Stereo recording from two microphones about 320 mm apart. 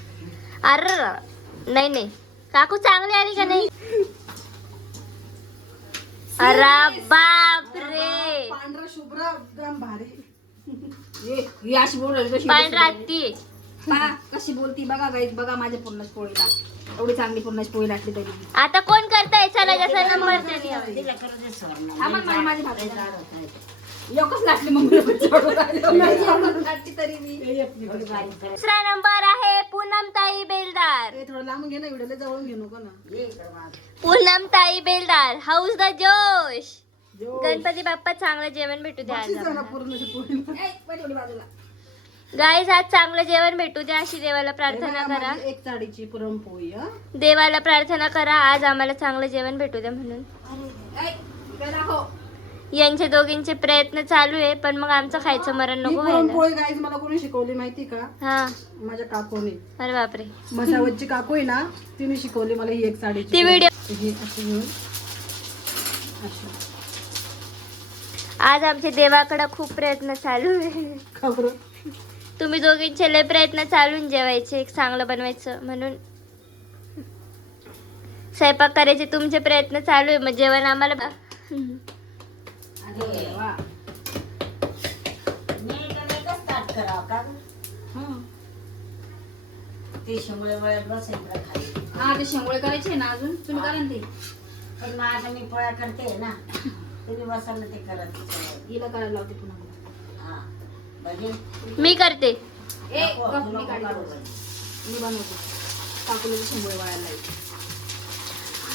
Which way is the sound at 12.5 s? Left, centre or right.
Centre.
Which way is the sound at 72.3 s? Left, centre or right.
Centre.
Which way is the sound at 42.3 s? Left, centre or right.
Centre.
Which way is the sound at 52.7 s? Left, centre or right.
Centre.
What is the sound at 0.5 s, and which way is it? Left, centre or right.
A woman's voice, centre.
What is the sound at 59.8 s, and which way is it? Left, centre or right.
A woman's voice, centre.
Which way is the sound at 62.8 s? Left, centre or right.
Centre.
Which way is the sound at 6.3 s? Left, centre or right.
Centre.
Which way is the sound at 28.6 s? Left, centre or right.
Centre.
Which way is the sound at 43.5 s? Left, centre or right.
Centre.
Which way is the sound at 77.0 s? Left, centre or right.
Centre.